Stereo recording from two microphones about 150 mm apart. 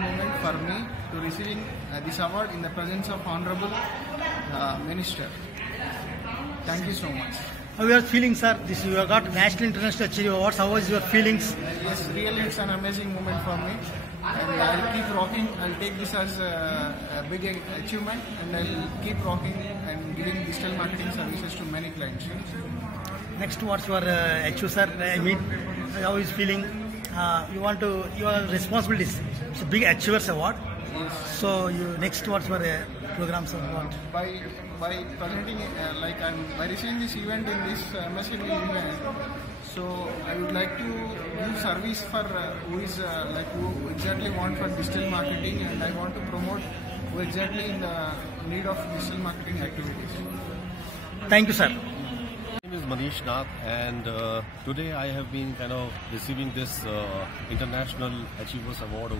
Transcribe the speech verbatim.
moment for me to receiving uh, this award in the presence of Honorable uh, Minister. Thank you so much. How are you feeling, sir? This you have got national international achievement awards. How was your feelings? Yes, really, it's an amazing moment for me, and I'll keep rocking. I'll take this as a, a big achievement, and I'll keep rocking and giving digital marketing services to many clients. Next, what's your uh, achieve, sir? I mean, how is feeling? Uh, you want to, your responsibilities. It's a big Achievers Award. Yes. So, you next what's your uh, programs or what? By by presenting, uh, like I'm by receiving this event in this uh, M S M E event. So I would like to do service for uh, who is uh, like who exactly want for digital marketing, and I want to promote who exactly in the need of digital marketing activities. Thank you, sir. My name is Manish Nath, and uh, today I have been kind of receiving this uh, International Achievers Award.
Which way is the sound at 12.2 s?
50° left (ahead or behind).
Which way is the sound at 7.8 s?
10° right (ahead or behind).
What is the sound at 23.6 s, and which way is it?
A man's voice, 10° right (ahead or behind).